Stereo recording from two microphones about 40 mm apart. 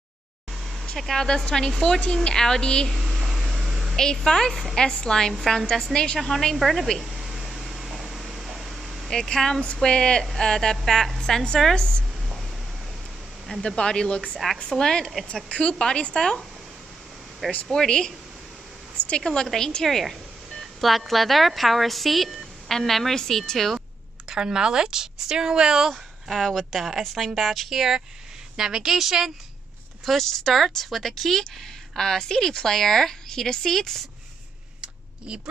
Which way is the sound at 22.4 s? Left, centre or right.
Centre.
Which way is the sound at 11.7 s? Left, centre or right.
Left.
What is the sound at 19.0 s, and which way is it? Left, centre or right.
A woman's voice, left.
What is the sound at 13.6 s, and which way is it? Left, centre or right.
A woman's voice, left.